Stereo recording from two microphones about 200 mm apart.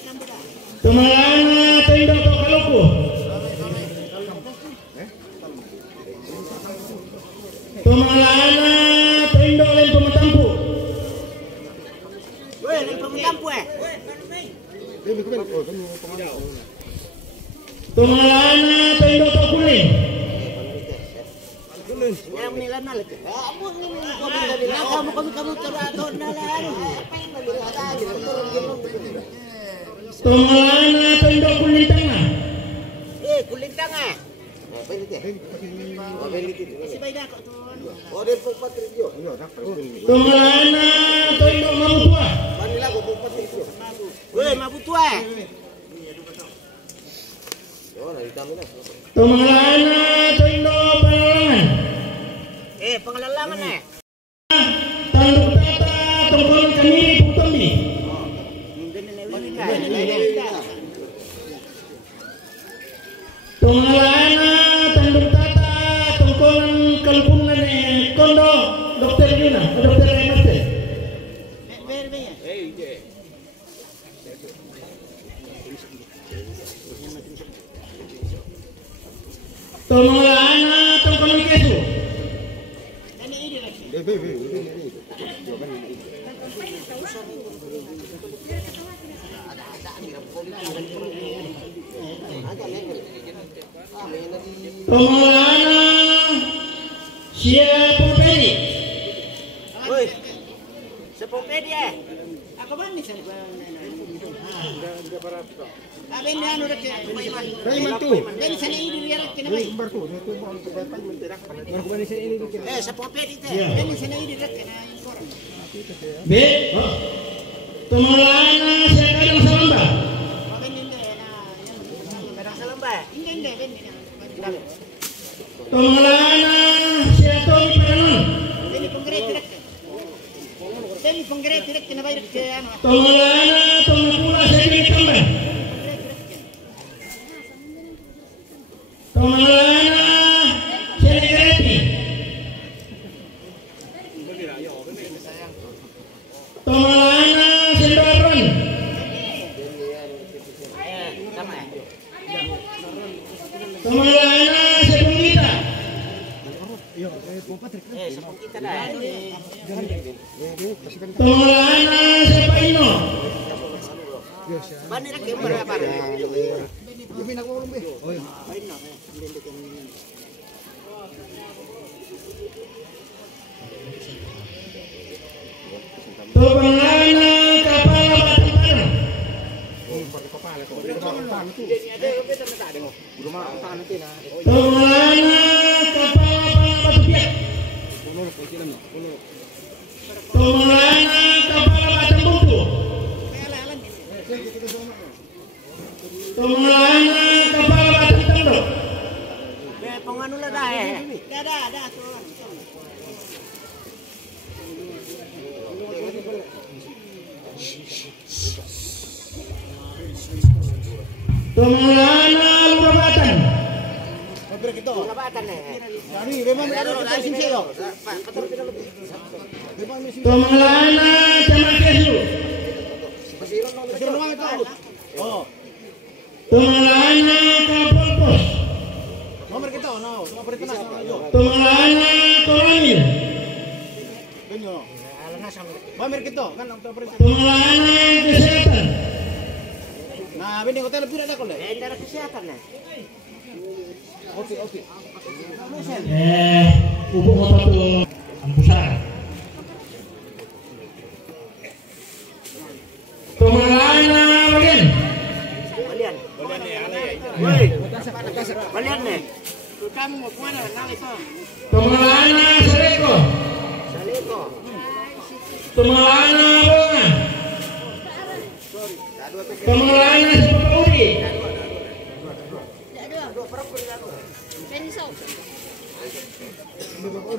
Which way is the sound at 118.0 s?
30° left (ahead or behind).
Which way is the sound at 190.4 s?
35° left (ahead or behind).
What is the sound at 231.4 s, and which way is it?
Chant, 40° left (ahead or behind).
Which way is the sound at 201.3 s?
35° left (ahead or behind).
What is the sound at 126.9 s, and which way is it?
Music, 65° left (ahead or behind).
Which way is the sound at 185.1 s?
50° left (ahead or behind).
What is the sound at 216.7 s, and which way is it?
Speech, 10° left (ahead or behind).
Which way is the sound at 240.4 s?
35° left (ahead or behind).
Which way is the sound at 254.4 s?
55° left (ahead or behind).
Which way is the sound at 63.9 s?
35° left (ahead or behind).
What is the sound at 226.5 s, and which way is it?
Chant, 40° left (ahead or behind).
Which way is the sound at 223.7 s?
40° left (ahead or behind).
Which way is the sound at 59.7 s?
35° left (ahead or behind).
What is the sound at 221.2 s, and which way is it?
Music, 40° left (ahead or behind).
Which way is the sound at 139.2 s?
35° left (ahead or behind).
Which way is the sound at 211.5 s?
45° left (ahead or behind).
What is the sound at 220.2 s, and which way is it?
Chant, 60° left (ahead or behind).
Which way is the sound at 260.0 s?
25° left (ahead or behind).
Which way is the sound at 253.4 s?
55° left (ahead or behind).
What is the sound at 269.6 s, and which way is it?
Music, 50° left (ahead or behind).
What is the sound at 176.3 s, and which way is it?
Music, 45° left (ahead or behind).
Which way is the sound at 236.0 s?
35° left (ahead or behind).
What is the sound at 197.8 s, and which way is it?
Music, 35° left (ahead or behind).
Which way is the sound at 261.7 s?
55° left (ahead or behind).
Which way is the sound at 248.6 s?
50° left (ahead or behind).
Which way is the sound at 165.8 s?
40° left (ahead or behind).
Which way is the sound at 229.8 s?
30° left (ahead or behind).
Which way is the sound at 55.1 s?
50° left (ahead or behind).